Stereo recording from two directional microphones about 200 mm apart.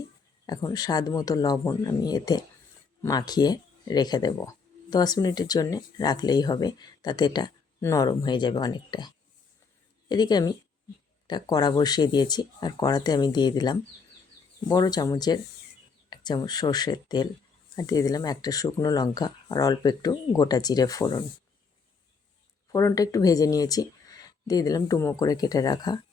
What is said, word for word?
এখন স্বাদ মতো লবণ আমি এতে মাখিয়ে রেখে দেব। দশ মিনিটের জন্য রাখলেই হবে, তাতে এটা নরম হয়ে যাবে অনেকটা। এদিকে আমি একটা কড়া বসিয়ে দিয়েছি, আর কড়াতে আমি দিয়ে দিলাম বড় চামচের এক চামচ সর্ষের তেল, আর দিয়ে দিলাম একটা শুকনো লঙ্কা আর অল্প একটু গোটা জিরে ফোড়ন। ফোড়নটা একটু ভেজে নিয়েছি, দিয়ে দিলাম ডুমো করে কেটে রাখা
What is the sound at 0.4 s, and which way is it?
Speech, 20° left (ahead or behind).